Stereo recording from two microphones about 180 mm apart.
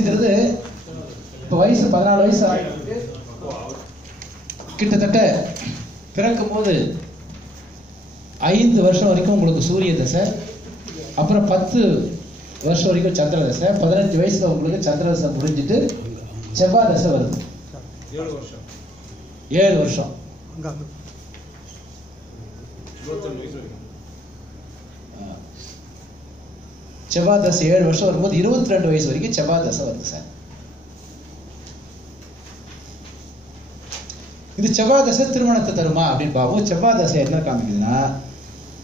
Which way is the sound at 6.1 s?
50° right (ahead or behind).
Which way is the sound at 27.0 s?
45° right (ahead or behind).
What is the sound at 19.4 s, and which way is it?
A man's voice, 45° right (ahead or behind).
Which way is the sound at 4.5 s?
50° right (ahead or behind).